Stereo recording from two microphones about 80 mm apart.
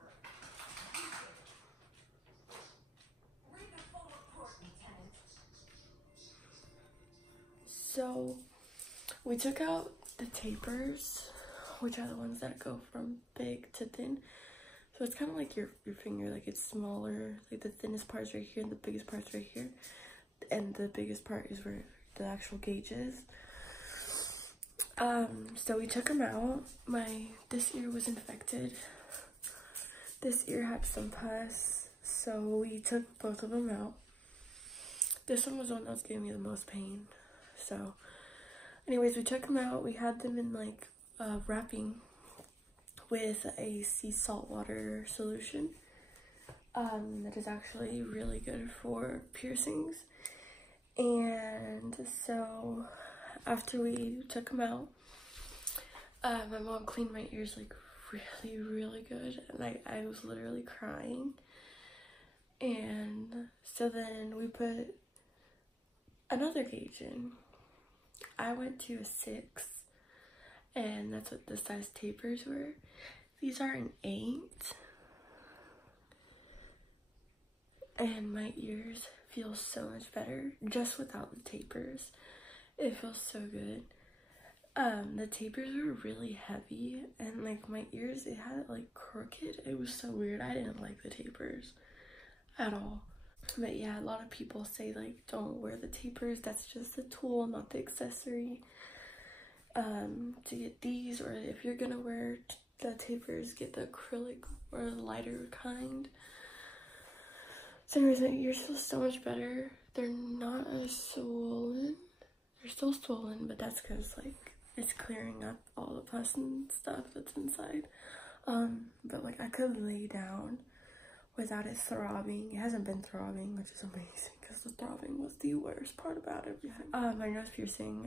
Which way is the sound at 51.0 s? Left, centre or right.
Left.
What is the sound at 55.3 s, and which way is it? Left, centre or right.
Speech, centre.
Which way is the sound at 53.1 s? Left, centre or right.
Left.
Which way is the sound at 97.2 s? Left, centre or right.
Centre.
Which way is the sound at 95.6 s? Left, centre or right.
Left.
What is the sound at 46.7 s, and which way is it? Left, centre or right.
A woman's voice, left.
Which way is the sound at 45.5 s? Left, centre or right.
Centre.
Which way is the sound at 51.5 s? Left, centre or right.
Left.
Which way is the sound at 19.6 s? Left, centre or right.
Centre.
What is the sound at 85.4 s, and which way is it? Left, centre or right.
Speech, centre.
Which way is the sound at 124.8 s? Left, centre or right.
Left.